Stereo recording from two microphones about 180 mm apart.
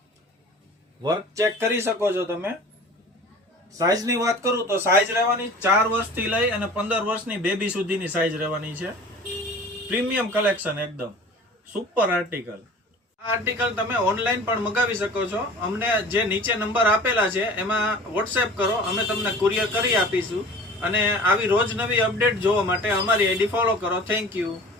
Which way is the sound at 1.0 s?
15° right (ahead or behind).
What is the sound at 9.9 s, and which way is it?
Speech, 10° right (ahead or behind).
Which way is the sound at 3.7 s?
20° right (ahead or behind).